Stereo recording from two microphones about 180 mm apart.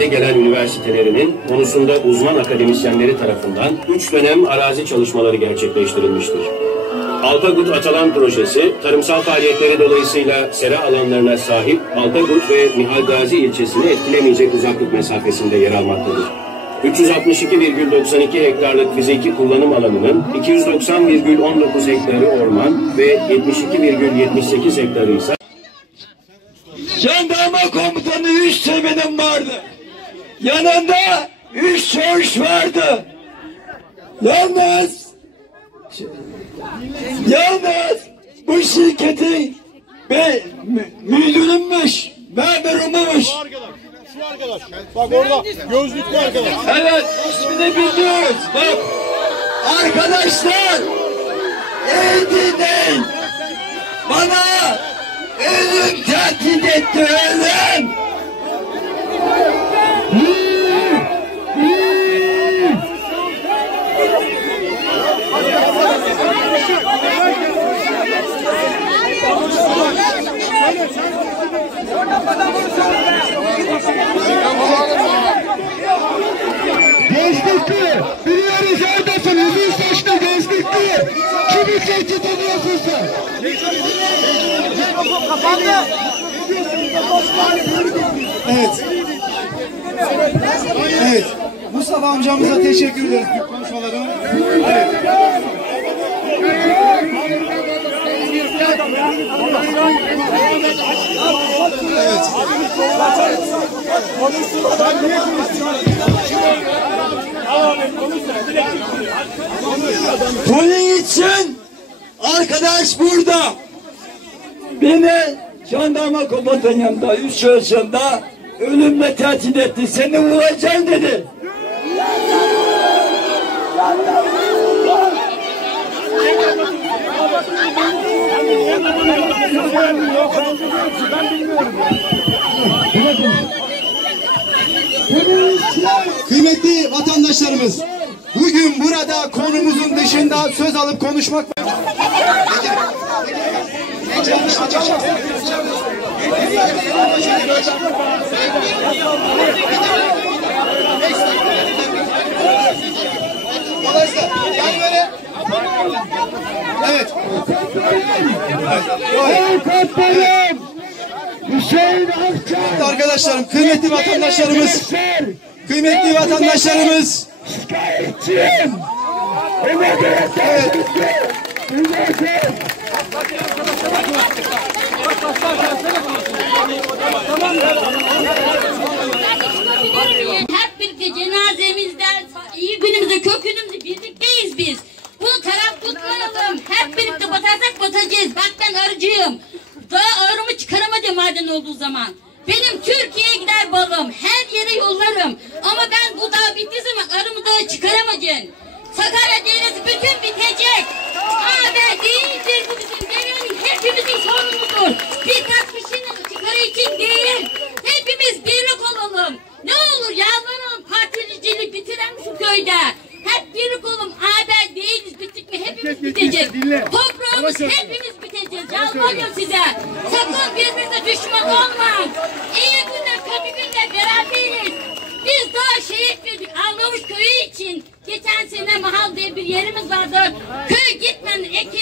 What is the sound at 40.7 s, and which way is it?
A man's voice, 15° left (ahead or behind).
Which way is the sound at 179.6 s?
30° right (ahead or behind).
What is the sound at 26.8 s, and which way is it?
A man's voice, 10° left (ahead or behind).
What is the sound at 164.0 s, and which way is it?
Speech, 75° right (ahead or behind).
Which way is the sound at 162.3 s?
75° right (ahead or behind).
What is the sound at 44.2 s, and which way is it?
Speech, 40° right (ahead or behind).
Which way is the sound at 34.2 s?
30° left (ahead or behind).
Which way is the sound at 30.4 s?
5° left (ahead or behind).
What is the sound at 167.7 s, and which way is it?
A man's voice, 65° right (ahead or behind).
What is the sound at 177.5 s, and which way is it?
Speech, 55° right (ahead or behind).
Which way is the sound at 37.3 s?
15° left (ahead or behind).